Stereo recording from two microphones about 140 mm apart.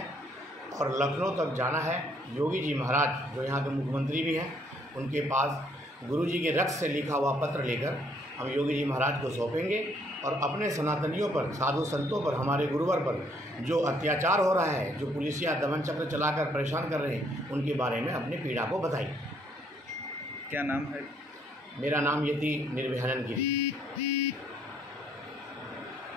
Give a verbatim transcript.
और लखनऊ तक जाना है। योगी जी महाराज जो यहाँ के मुख्यमंत्री भी हैं, उनके पास गुरु जी के रक्त से लिखा हुआ पत्र लेकर हम योगी जी महाराज को सौंपेंगे और अपने सनातनियों पर, साधु संतों पर, हमारे गुरुवर पर जो अत्याचार हो रहा है, जो पुलिसिया दमन चक्र चलाकर परेशान कर रहे हैं, उनके बारे में अपनी पीड़ा को बताइए। क्या नाम है? मेरा नाम यति निर्भयानंद गिरी।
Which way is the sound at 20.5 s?
15° right (ahead or behind).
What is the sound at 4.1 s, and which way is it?
A man's voice, 65° right (ahead or behind).